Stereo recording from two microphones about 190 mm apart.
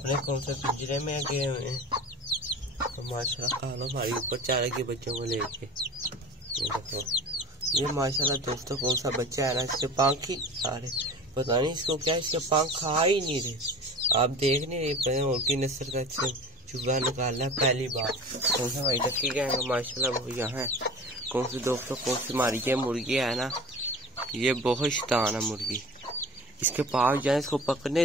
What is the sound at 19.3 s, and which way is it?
Speech, 10° right (ahead or behind).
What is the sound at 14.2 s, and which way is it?
Speech, 35° right (ahead or behind).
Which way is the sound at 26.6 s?
10° right (ahead or behind).